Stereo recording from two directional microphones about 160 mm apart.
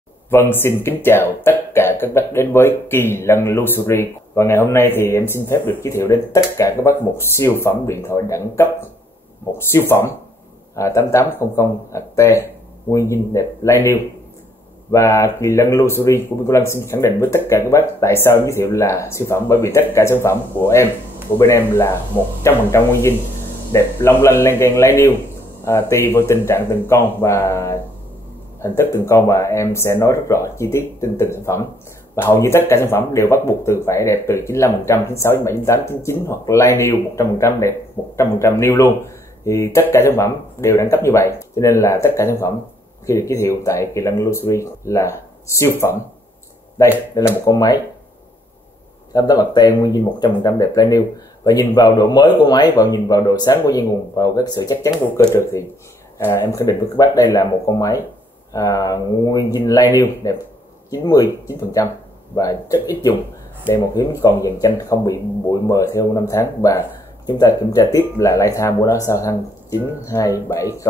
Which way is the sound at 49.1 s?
25° left (ahead or behind).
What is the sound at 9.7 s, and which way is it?
Speech, 15° left (ahead or behind).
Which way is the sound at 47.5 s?
25° left (ahead or behind).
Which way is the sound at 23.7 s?
15° left (ahead or behind).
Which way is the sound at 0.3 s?
15° left (ahead or behind).